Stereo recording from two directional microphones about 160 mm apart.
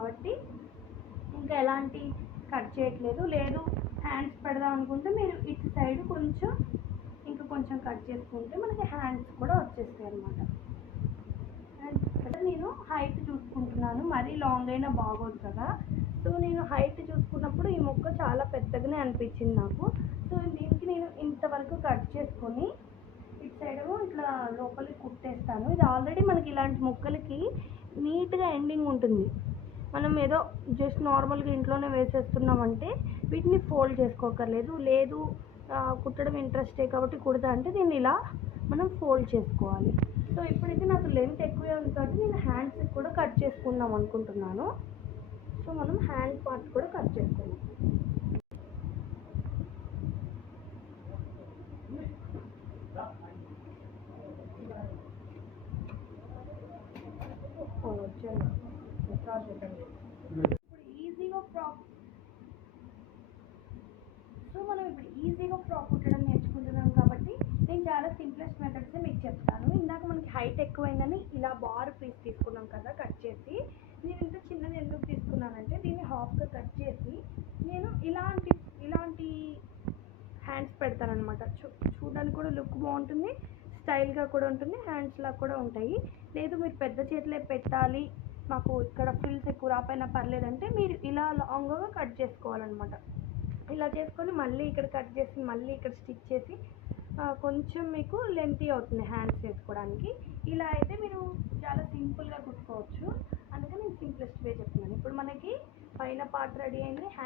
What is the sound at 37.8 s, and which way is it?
Speech, 35° right (ahead or behind).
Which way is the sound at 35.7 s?
30° right (ahead or behind).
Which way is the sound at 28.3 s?
35° right (ahead or behind).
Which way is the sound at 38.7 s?
20° right (ahead or behind).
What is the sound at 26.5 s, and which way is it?
Speech, 40° right (ahead or behind).